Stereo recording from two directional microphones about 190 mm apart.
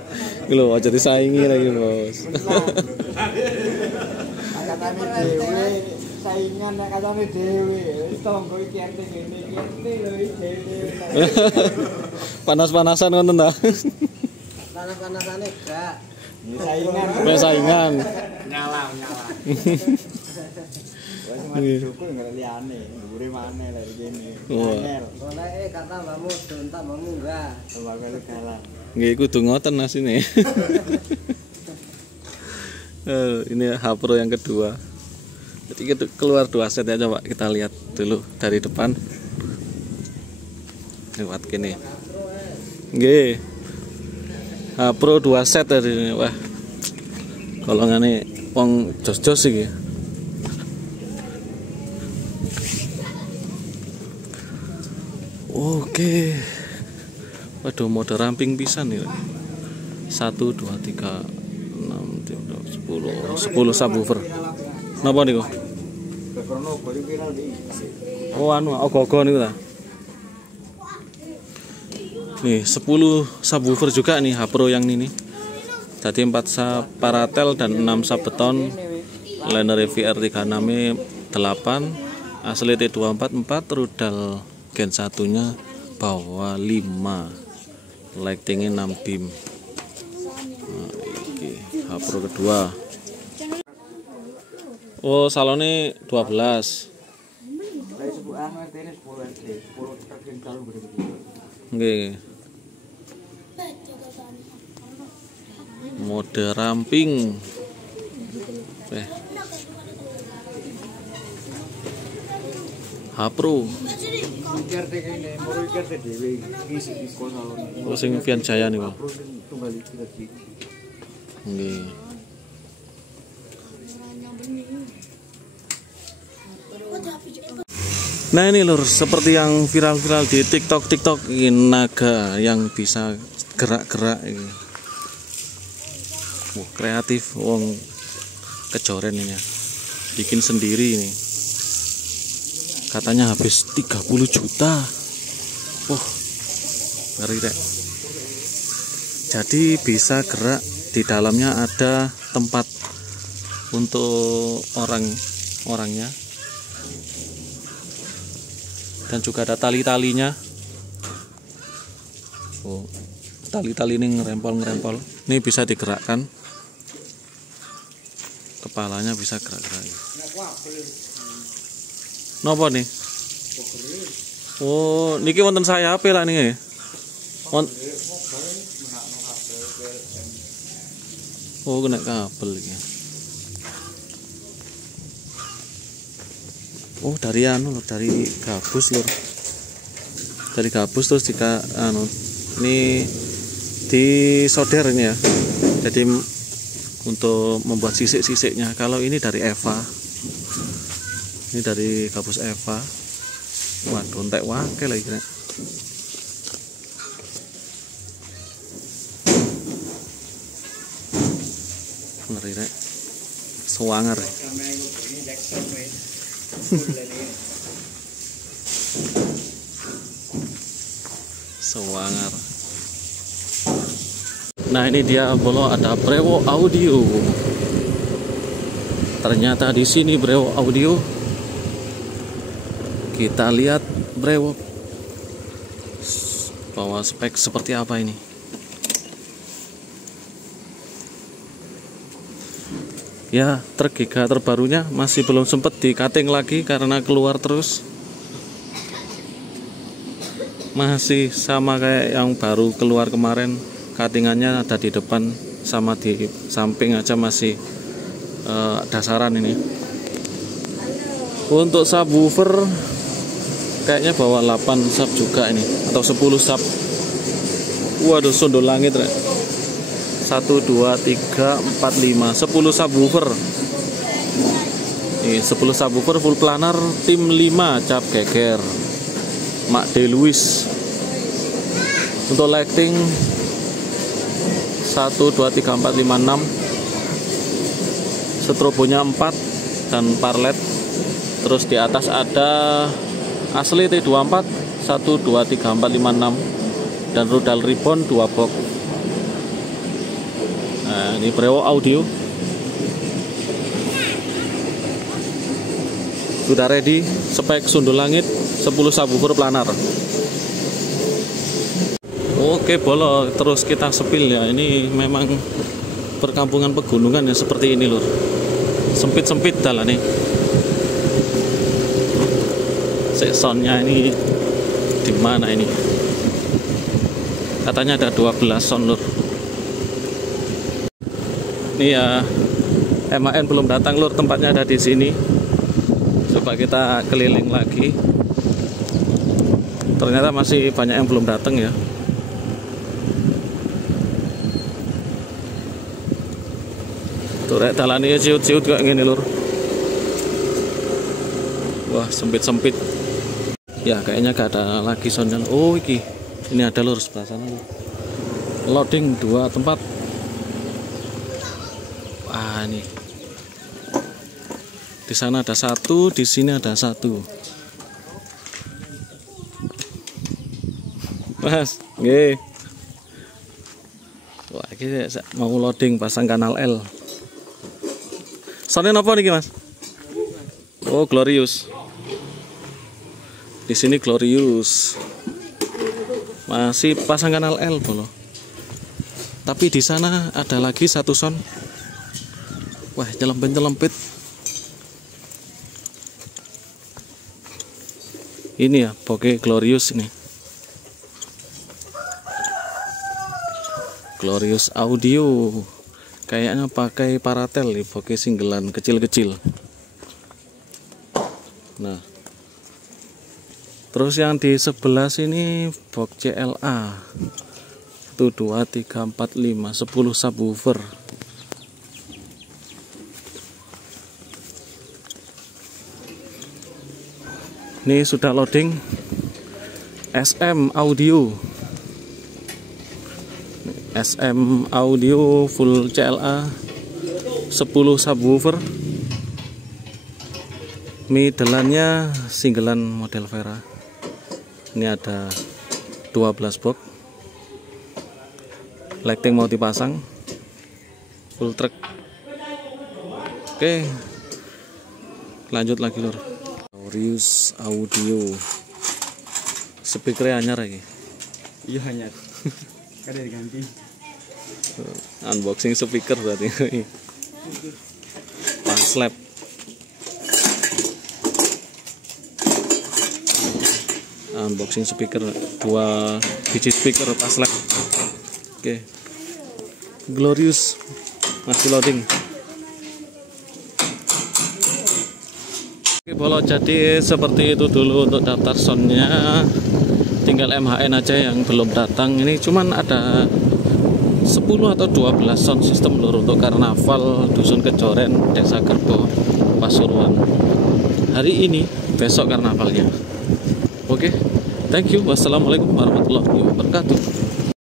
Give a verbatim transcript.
Lho, aja disaingi lagi, Bos. Katane dhewe saingan nek katane dhewe. Wis tonggo iki R T ngene, iki R T lho iki dhewe. Panas-panasan ngoten ta? Panas-panasane gak. Saingan. Wis saingan. Nyala, nyala. Wis mari dukul nggak liyane, mbure maneh lek kene. Angel. Goleke kata mbakmu dontak mbakmu enggak. Bakal galang. Nggih kudu ngoten asine. Oh, ini H Pro yang kedua. Jadi kita keluar dua set ya, coba kita lihat dulu dari depan. Lewat gini. Nggih. H Pro dua set dari ini. Wah. Golongane wong jos-jos iki. Oke. Waduh, mode ramping pisan nih. satu dua tiga enam sepuluh sepuluh subwoofer. Napa niku? Oh anu, ogo-ogo niku ta. Nih, sepuluh subwoofer juga nih H Pro yang ini. Tadi empat sub paratel dan enam sub beton. Liner V R tiga puluh enam E delapan, asli T dua empat empat, rudal gen satunya bawah lima. Lightingnya enam beam. Nah, ini H Pro kedua. Oh, salonnya dua belas. Oke. Mode ramping. Eh. H Pro. Oh, sing Vian Jaya nih, Pak. Nggih. Nah ini lur, seperti yang viral-viral di TikTok TikTok ini naga yang bisa gerak-gerak ini. Wah, kreatif wong kejoren ini ya. Bikin sendiri ini. Katanya habis tiga puluh juta. Wah, ngeri deh. Jadi bisa gerak, di dalamnya ada tempat untuk orang orangnya. Dan juga ada tali-talinya. Oh, tali-tali ini ngerempol-ngerempol. Ini bisa digerakkan. Kepalanya bisa gerak-gerak. Nopo nih? Oh, niki wonten sayap lah nih. Wont Oh, kena kabel iki. Oh, dari anu lur, dari gabus lur. Dari gabus terus jika anu ini disolder ini ya. Jadi untuk membuat sisik-sisiknya. Kalau ini dari Eva. Ini dari gabus Eva. Waduh, entek wae lagi kena. Ngeri rek. Sewanger. Sewanger. Nah ini dia bolo, ada Brewo Audio. Ternyata di sini Brewo Audio. Kita lihat Brewo bawa spek seperti apa ini. Ya, truk giga terbarunya masih belum sempat di cutting lagi karena keluar terus. Masih sama kayak yang baru keluar kemarin. Cuttingannya ada di depan sama di samping aja masih uh, dasaran ini. Untuk subwoofer kayaknya bawa delapan sub juga ini, atau sepuluh sub. Waduh, sondol langit. satu, dua, tiga, empat, lima, sepuluh subwoofer. Ini sepuluh subwoofer full planar tim lima cap geger Mak De Lewis. Untuk lighting satu, dua, tiga, empat, lima, enam, strobonya empat dan parlet. Terus di atas ada asli T dua puluh empat satu, dua, tiga, empat, lima, enam dan rudal ribbon dua box. Nah, ini brewok audio sudah ready, spek sundul langit, sepuluh subwoofer planar. Oke bolo, terus kita sepil ya. Ini memang perkampungan pegunungan ya, seperti ini lur, sempit-sempit jalan nih. Soundnya ini di mana ini? Katanya ada dua belas sound lur. Ini ya, M A N belum datang lur, tempatnya ada di sini. Coba kita keliling lagi. Ternyata masih banyak yang belum datang ya. Tuh rek dalane ciut-ciut kayak gini lur. Wah, sempit-sempit. Ya, kayaknya gak ada lagi soundnya. Oh, iki. Ini ada lur sebelah sana lur. Loading dua tempat. Wah, ini. Di sana ada satu, di sini ada satu. Mas, nggih. Wah, iki mau loading pasang kanal L. Soundnya apa nih Mas? Oh, Glorious. Di sini Glorious. Masih pasang kanal L bolo. Tapi di sana ada lagi satu sound. Wah, nyelempit-nyelempit. Ini ya, Bokeh Glorious ini. Glorious audio. Kayaknya pakai Paratel nih, Bokeh singgelan kecil-kecil. Nah. Terus yang di sebelah sini box C L A. satu, dua, tiga, empat, lima, sepuluh subwoofer. Ini sudah loading S M audio. S M audio full C L A, sepuluh subwoofer. Midelannya singgelan model Vera. Ini ada dua belas box. Lighting mau dipasang full track. Oke, lanjut lagi lur. Glorious audio. Speakernya anyar lagi. Iya anyar. Kada diganti. Unboxing speaker berarti. Slap. Unboxing speaker, dua biji speaker pas slap. Oke. Glorious masih loading. Oke bolo, jadi seperti itu dulu untuk daftar soundnya. Tinggal M H N aja yang belum datang. Ini cuman ada sepuluh atau dua belas sound system lur untuk karnaval Dusun Kejoren, Desa Kerbo, Pasuruan. Hari ini, besok karnavalnya. Oke, thank you. Wassalamualaikum warahmatullahi wabarakatuh.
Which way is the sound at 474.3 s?
5° right (ahead or behind).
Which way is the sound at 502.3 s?
20° right (ahead or behind).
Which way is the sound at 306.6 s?
15° right (ahead or behind).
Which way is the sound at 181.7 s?
25° left (ahead or behind).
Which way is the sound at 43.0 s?
15° right (ahead or behind).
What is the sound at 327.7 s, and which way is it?
Speech, centre (ahead or behind).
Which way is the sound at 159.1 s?
Centre (ahead or behind).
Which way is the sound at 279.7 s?
15° right (ahead or behind).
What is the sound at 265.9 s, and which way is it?
Speech, 10° right (ahead or behind).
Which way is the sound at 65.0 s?
Centre (ahead or behind).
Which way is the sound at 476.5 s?
10° left (ahead or behind).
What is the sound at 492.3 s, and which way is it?
Speech, 15° right (ahead or behind).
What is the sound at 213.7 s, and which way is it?
Speech, 20° left (ahead or behind).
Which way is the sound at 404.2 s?
15° left (ahead or behind).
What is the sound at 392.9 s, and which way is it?
Speech, 15° left (ahead or behind).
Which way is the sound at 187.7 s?
10° left (ahead or behind).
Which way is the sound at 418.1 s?
15° right (ahead or behind).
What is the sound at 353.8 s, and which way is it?
Speech, 15° left (ahead or behind).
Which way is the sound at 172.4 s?
5° left (ahead or behind).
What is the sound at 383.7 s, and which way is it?
Speech, centre (ahead or behind).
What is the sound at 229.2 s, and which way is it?
Speech, 20° right (ahead or behind).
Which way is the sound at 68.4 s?
10° right (ahead or behind).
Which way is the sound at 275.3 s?
15° right (ahead or behind).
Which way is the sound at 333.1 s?
20° right (ahead or behind).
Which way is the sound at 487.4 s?
30° right (ahead or behind).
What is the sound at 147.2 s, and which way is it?
Speech, 5° left (ahead or behind).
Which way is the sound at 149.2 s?
15° left (ahead or behind).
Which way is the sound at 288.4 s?
15° right (ahead or behind).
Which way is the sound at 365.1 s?
5° left (ahead or behind).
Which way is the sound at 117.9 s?
5° left (ahead or behind).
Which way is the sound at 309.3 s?
15° right (ahead or behind).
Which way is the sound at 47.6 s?
20° right (ahead or behind).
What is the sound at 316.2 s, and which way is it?
Speech, 20° left (ahead or behind).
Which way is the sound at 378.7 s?
10° right (ahead or behind).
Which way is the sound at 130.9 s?
25° left (ahead or behind).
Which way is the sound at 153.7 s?
5° left (ahead or behind).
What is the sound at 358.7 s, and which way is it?
Speech, 25° left (ahead or behind).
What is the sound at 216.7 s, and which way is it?
Speech, 10° left (ahead or behind).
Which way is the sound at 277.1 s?
25° right (ahead or behind).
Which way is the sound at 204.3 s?
15° left (ahead or behind).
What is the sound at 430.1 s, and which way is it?
Speech, 20° right (ahead or behind).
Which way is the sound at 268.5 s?
15° left (ahead or behind).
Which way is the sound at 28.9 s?
40° left (ahead or behind).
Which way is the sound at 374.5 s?
Centre (ahead or behind).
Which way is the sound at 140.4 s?
Centre (ahead or behind).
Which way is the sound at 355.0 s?
5° right (ahead or behind).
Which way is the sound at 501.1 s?
35° right (ahead or behind).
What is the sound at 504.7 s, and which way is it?
Speech, 25° right (ahead or behind).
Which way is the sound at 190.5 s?
20° left (ahead or behind).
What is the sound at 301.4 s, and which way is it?
Speech, 5° right (ahead or behind).